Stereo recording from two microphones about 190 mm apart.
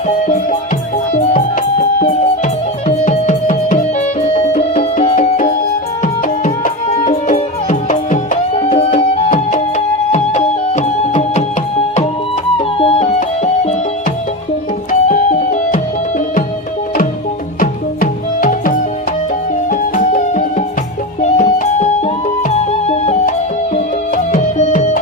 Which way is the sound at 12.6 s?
30° left (ahead or behind).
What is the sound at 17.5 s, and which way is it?
Music, 50° left (ahead or behind).